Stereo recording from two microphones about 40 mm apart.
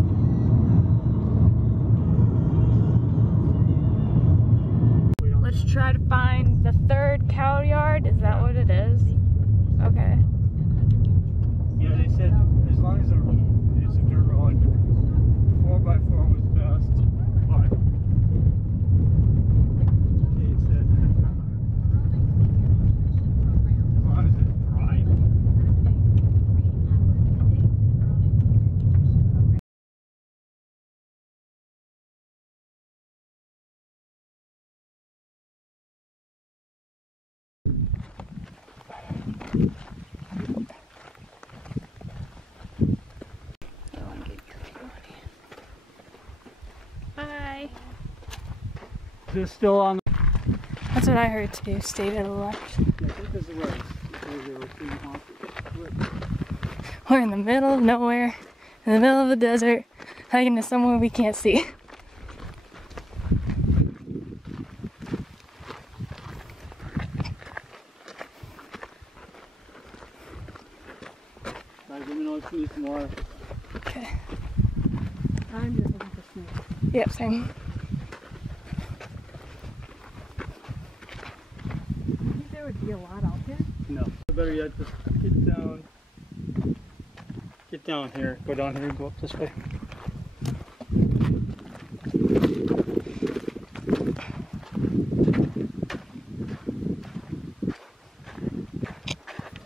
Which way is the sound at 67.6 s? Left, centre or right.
Centre.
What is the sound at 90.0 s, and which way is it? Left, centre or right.
Horse, centre.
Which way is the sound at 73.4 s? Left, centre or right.
Centre.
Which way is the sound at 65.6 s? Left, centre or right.
Centre.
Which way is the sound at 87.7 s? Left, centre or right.
Centre.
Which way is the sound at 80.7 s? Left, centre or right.
Centre.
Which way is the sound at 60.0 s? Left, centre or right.
Centre.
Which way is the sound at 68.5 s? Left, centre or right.
Centre.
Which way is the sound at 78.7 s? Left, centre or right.
Centre.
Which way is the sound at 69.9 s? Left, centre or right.
Centre.